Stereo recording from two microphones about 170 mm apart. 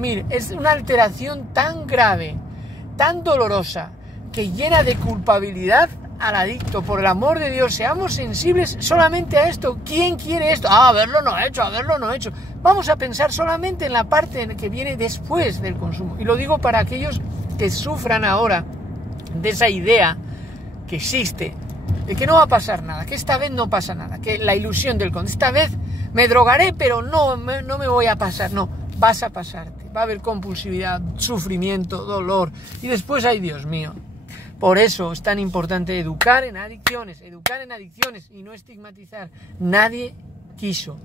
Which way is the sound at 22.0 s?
20° right (ahead or behind).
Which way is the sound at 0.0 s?
20° right (ahead or behind).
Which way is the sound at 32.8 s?
30° right (ahead or behind).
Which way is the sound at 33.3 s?
15° right (ahead or behind).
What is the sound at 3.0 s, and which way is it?
Speech, 20° right (ahead or behind).